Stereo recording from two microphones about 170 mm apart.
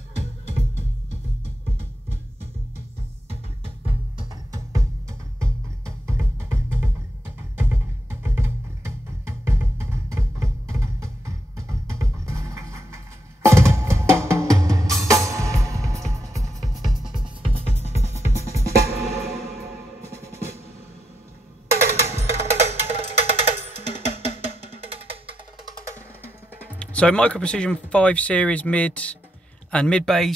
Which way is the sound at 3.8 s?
25° right (ahead or behind).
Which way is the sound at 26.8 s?
5° left (ahead or behind).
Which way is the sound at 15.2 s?
20° right (ahead or behind).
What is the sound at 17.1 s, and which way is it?
Music, 30° right (ahead or behind).